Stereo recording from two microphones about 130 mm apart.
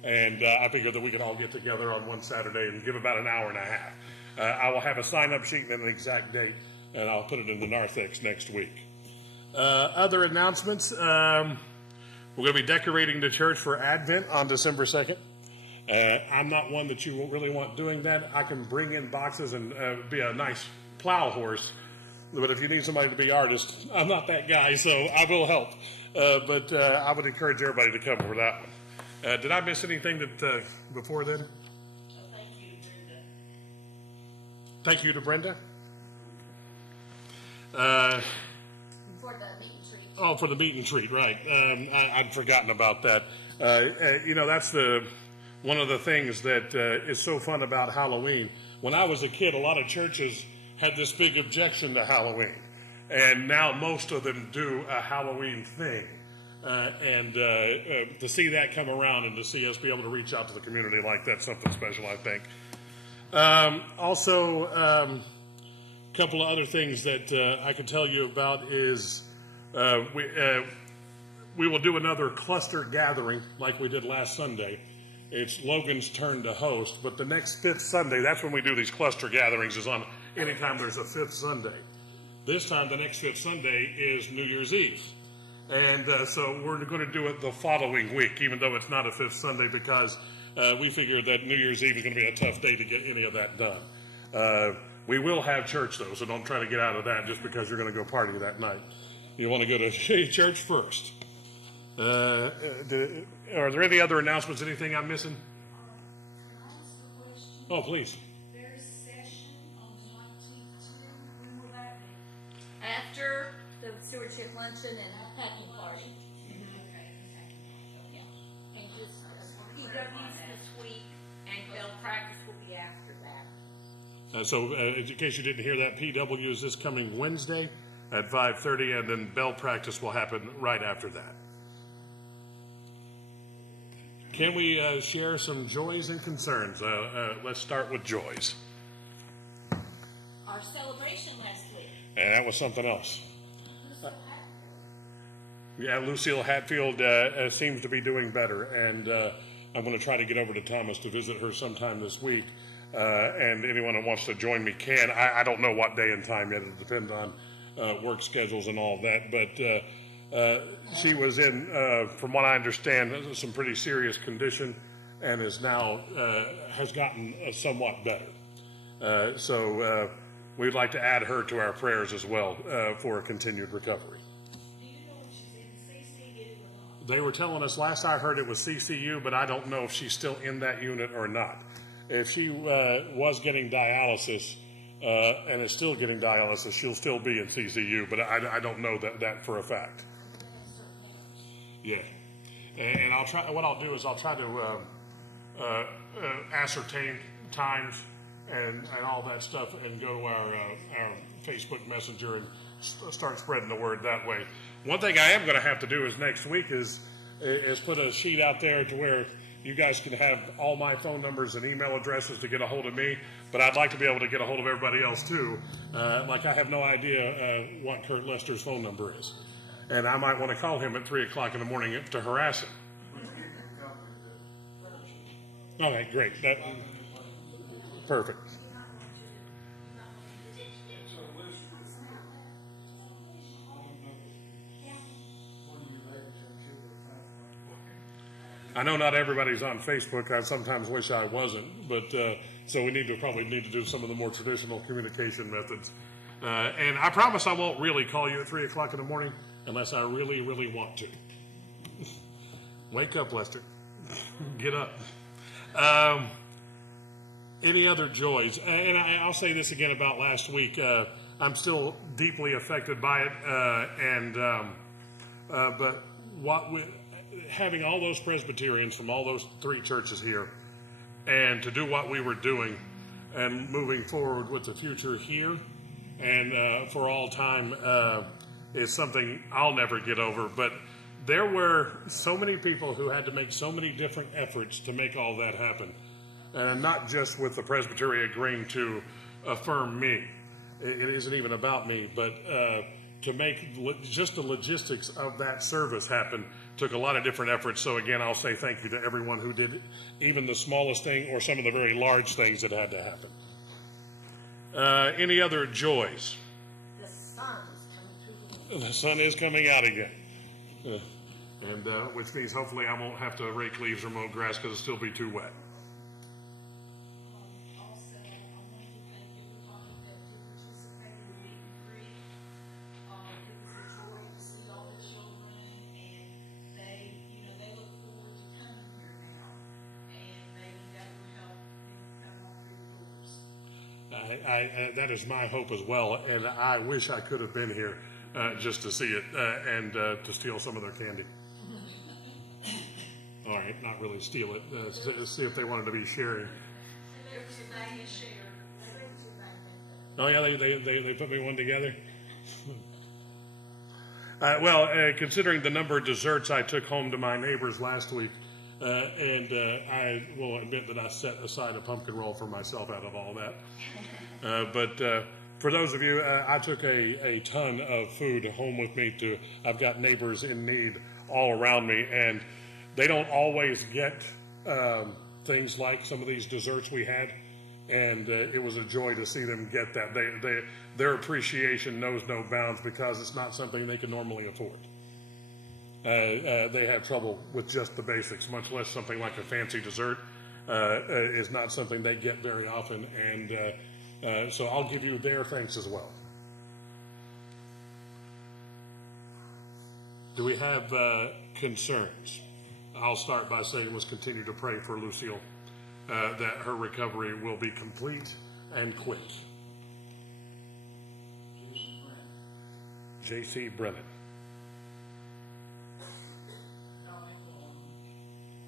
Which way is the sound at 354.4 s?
20° left (ahead or behind).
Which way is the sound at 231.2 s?
15° left (ahead or behind).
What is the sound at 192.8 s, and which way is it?
A man's voice, 70° left (ahead or behind).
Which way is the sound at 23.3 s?
40° left (ahead or behind).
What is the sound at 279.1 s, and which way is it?
A man's voice, 20° left (ahead or behind).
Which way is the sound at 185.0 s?
50° left (ahead or behind).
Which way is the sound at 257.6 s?
35° left (ahead or behind).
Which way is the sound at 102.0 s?
35° left (ahead or behind).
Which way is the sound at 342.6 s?
60° left (ahead or behind).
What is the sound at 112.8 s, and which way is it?
Music, centre (ahead or behind).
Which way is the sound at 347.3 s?
Centre (ahead or behind).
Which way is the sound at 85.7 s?
30° left (ahead or behind).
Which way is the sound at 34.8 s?
40° left (ahead or behind).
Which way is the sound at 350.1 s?
40° left (ahead or behind).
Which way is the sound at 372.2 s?
5° left (ahead or behind).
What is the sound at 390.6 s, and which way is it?
Speech, 20° left (ahead or behind).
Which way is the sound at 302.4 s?
50° left (ahead or behind).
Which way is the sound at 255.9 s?
10° left (ahead or behind).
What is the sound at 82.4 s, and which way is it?
A man's voice, 50° left (ahead or behind).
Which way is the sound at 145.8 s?
5° left (ahead or behind).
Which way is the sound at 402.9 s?
50° left (ahead or behind).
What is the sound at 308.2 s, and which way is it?
Speech, 45° left (ahead or behind).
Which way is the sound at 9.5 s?
40° left (ahead or behind).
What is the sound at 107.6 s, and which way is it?
Music, 50° left (ahead or behind).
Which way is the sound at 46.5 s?
10° left (ahead or behind).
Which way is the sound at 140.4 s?
35° left (ahead or behind).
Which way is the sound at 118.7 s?
35° left (ahead or behind).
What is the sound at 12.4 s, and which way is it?
A man's voice, centre (ahead or behind).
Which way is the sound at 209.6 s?
65° left (ahead or behind).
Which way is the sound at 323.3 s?
20° left (ahead or behind).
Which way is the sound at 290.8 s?
30° left (ahead or behind).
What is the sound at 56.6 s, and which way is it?
A man's voice, 35° left (ahead or behind).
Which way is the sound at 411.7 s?
45° left (ahead or behind).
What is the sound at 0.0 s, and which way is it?
A man's voice, 70° left (ahead or behind).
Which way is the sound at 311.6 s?
35° left (ahead or behind).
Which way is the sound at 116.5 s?
65° left (ahead or behind).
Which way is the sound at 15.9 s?
65° left (ahead or behind).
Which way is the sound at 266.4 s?
40° left (ahead or behind).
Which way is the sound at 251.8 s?
60° left (ahead or behind).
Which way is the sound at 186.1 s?
30° left (ahead or behind).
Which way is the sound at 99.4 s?
55° left (ahead or behind).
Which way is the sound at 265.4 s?
25° left (ahead or behind).